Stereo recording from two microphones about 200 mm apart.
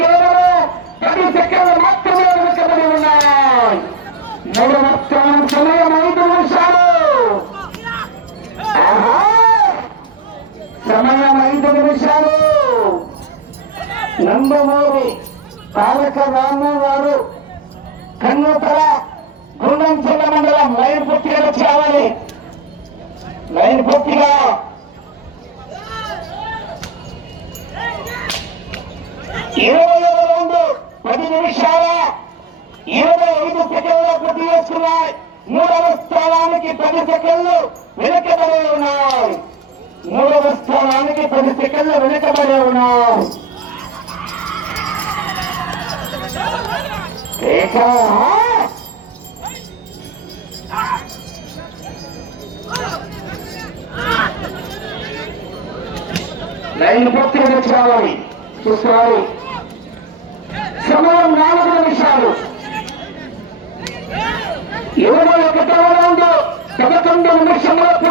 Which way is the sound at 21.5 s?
35° right (ahead or behind).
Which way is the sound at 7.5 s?
5° right (ahead or behind).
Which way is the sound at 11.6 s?
50° left (ahead or behind).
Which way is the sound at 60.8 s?
55° left (ahead or behind).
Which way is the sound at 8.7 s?
60° left (ahead or behind).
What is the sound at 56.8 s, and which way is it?
A man's voice, 55° left (ahead or behind).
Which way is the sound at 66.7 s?
55° left (ahead or behind).